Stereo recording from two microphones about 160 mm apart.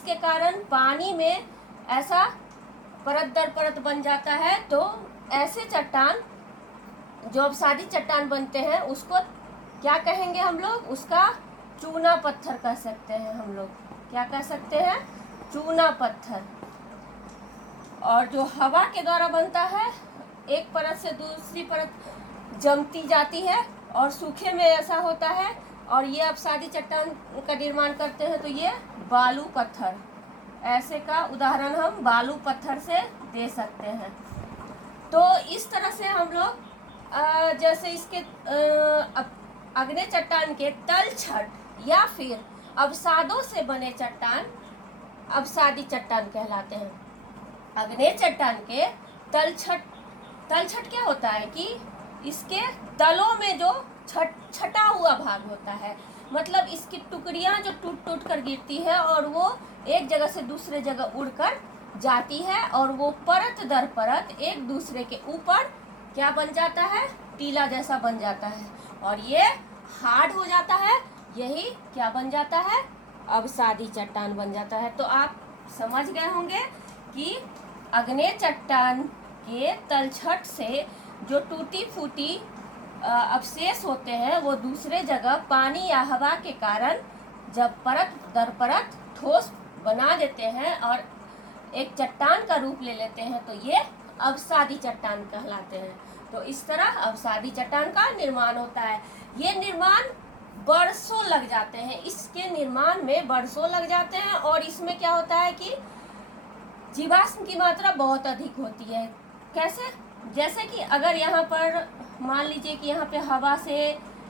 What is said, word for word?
इसके कारण पानी में ऐसा परत दर परत बन जाता है। तो ऐसे चट्टान जो अवसादी चट्टान बनते हैं उसको क्या कहेंगे हम लोग? उसका चूना पत्थर कह सकते हैं हम लोग। क्या कह सकते हैं? चूना पत्थर। और जो हवा के द्वारा बनता है, एक परत से दूसरी परत जमती जाती है और सूखे में ऐसा होता है। और ये अवसादी चट्टान का निर्माण करते हैं तो ये बालू पत्थर, ऐसे का उदाहरण हम बालू पत्थर से दे सकते हैं। तो इस तरह से हम लोग जैसे इसके अग्नि चट्टान के तल छट या फिर अवसादों से बने चट्टान अवसादी चट्टान कहलाते हैं। अग्नि चट्टान के तल छट तल छट क्या होता है कि इसके तलों में जो छट छटा हुआ भाग होता है, मतलब इसकी टुकड़ियां जो टूट टूट कर गिरती है और वो एक जगह से दूसरे जगह उड़कर जाती है और वो परत दर परत एक दूसरे के ऊपर क्या बन जाता है? टीला जैसा बन जाता है और ये हार्ड हो जाता है। यही क्या बन जाता है? अवसादी चट्टान बन जाता है। तो आप समझ गए होंगे कि अग्नि चट्टान के तलछट से जो टूटी फूटी अवशेष होते हैं वो दूसरे जगह पानी या हवा के कारण जब परत दर परत ठोस बना देते हैं और एक चट्टान का रूप ले लेते हैं तो ये अवसादी चट्टान कहलाते हैं। तो इस तरह अवसादी चट्टान का निर्माण होता है। ये निर्माण बरसों लग जाते हैं, इसके निर्माण में बरसों लग जाते हैं और इसमें क्या होता है कि जीवाश्म की मात्रा बहुत अधिक होती है। कैसे? जैसे कि अगर यहाँ पर मान लीजिए कि यहाँ पे हवा से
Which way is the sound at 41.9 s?
30° left (ahead or behind).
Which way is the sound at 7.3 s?
30° left (ahead or behind).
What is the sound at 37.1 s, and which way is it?
A woman's voice, 30° left (ahead or behind).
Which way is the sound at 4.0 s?
50° left (ahead or behind).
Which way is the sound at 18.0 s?
35° left (ahead or behind).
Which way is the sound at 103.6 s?
45° left (ahead or behind).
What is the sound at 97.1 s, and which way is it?
A woman's voice, 30° left (ahead or behind).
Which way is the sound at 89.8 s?
35° left (ahead or behind).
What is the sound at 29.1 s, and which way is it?
A woman's voice, 20° left (ahead or behind).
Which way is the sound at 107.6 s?
30° left (ahead or behind).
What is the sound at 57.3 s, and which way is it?
A woman's voice, 30° left (ahead or behind).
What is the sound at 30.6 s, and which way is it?
A woman's voice, 15° left (ahead or behind).